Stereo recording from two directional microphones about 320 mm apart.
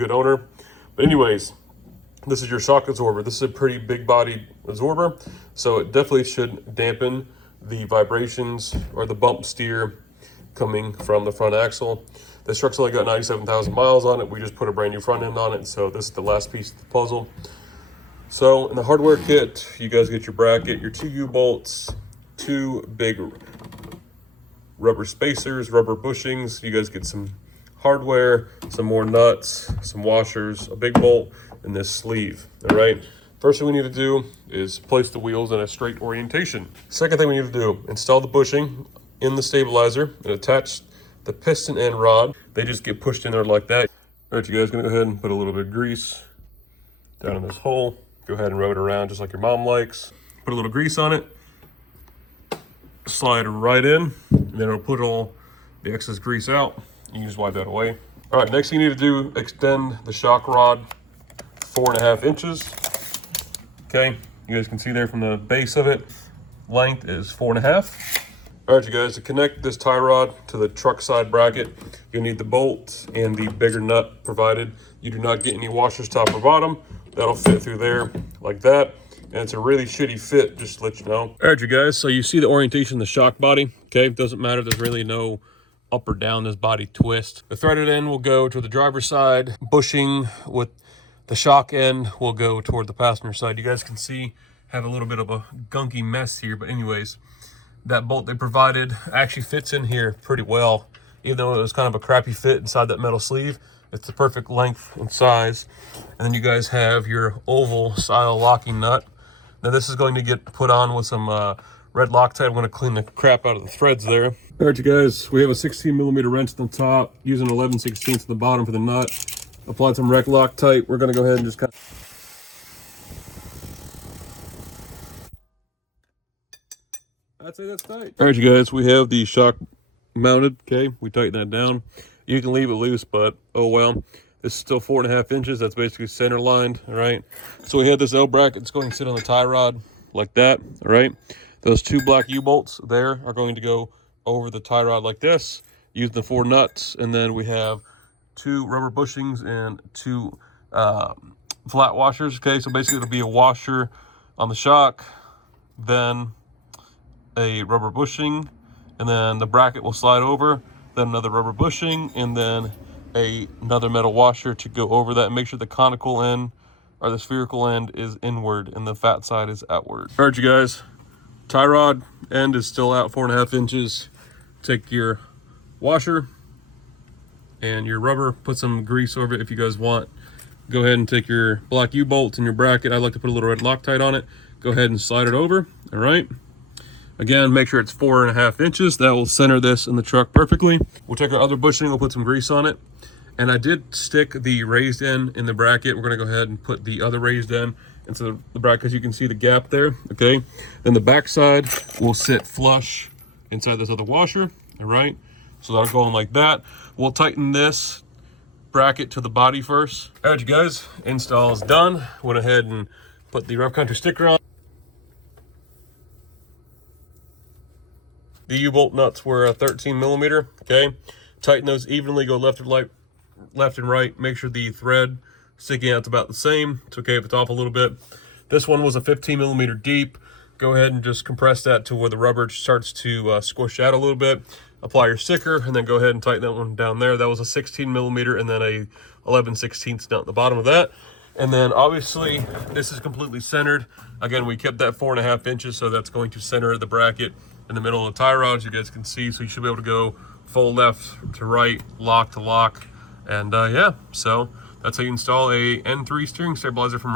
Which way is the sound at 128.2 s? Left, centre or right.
Right.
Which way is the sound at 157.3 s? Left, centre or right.
Centre.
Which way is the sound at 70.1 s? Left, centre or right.
Centre.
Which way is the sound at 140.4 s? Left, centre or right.
Right.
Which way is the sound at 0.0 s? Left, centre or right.
Centre.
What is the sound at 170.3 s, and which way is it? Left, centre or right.
Speech, centre.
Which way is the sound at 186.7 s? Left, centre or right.
Centre.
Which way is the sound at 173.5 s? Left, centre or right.
Centre.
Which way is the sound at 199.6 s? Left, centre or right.
Right.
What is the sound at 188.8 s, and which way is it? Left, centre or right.
Speech, centre.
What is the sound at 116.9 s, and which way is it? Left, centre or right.
Speech, centre.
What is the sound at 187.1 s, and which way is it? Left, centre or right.
Speech, centre.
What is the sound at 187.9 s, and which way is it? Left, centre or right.
Speech, centre.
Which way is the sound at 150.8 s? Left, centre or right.
Right.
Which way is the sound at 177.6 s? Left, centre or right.
Centre.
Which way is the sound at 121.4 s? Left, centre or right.
Centre.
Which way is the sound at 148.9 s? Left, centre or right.
Centre.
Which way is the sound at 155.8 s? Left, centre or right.
Centre.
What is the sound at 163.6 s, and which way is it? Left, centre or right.
Speech, centre.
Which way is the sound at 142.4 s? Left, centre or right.
Centre.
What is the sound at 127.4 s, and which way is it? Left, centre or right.
Speech, centre.